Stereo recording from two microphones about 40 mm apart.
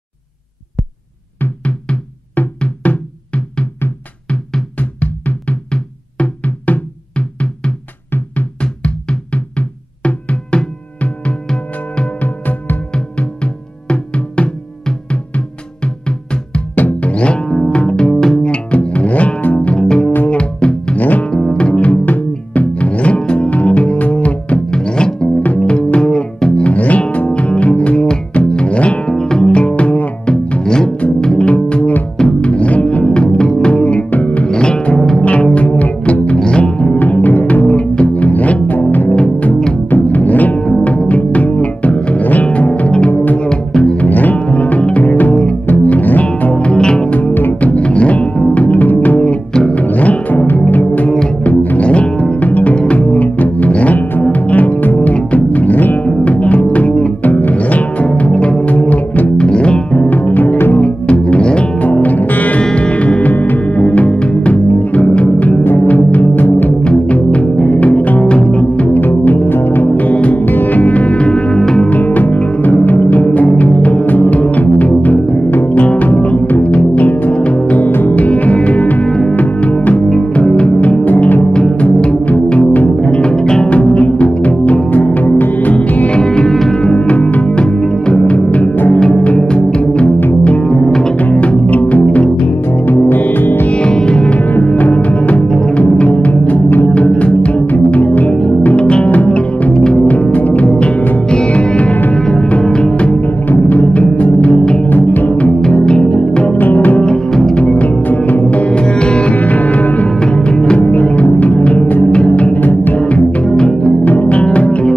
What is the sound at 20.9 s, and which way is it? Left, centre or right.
Music, left.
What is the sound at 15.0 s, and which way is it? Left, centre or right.
Music, left.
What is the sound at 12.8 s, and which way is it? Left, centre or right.
Music, left.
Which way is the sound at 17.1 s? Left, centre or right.
Left.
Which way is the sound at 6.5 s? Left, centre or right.
Left.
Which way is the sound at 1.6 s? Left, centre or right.
Left.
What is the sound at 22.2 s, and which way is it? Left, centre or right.
Music, centre.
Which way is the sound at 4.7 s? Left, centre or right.
Left.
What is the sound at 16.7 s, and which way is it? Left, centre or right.
Music, left.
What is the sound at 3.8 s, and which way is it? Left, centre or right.
Music, left.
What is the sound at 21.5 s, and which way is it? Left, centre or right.
Music, left.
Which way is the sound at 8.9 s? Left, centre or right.
Left.